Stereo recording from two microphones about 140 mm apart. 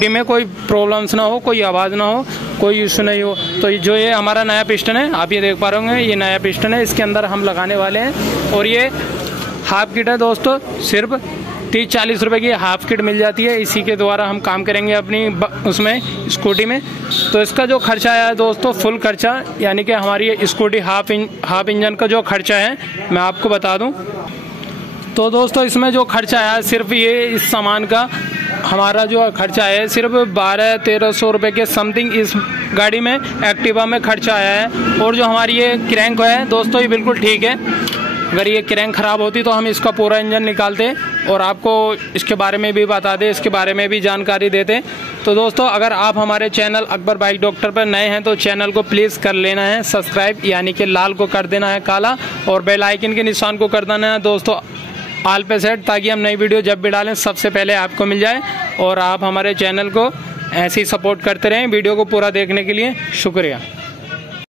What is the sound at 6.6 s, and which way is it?
Speech, 15° right (ahead or behind).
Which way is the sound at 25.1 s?
25° left (ahead or behind).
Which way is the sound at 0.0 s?
10° right (ahead or behind).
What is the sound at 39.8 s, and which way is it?
Speech, 10° right (ahead or behind).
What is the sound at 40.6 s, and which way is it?
Speech, centre (ahead or behind).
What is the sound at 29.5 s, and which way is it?
Speech, centre (ahead or behind).